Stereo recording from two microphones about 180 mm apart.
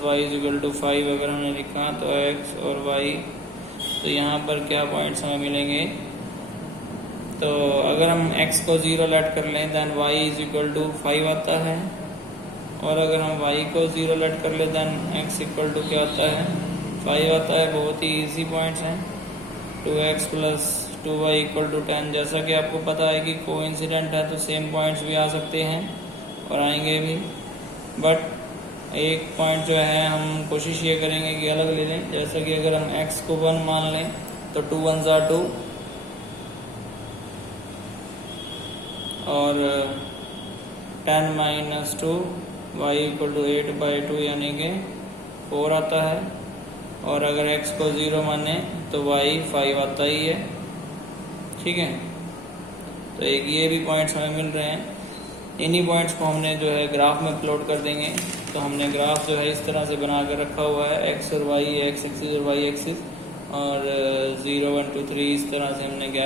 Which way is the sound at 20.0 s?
40° right (ahead or behind).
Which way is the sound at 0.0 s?
35° right (ahead or behind).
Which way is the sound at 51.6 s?
35° right (ahead or behind).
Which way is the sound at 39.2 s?
35° right (ahead or behind).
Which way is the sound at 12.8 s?
35° right (ahead or behind).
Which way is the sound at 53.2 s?
35° right (ahead or behind).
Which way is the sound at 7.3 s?
40° right (ahead or behind).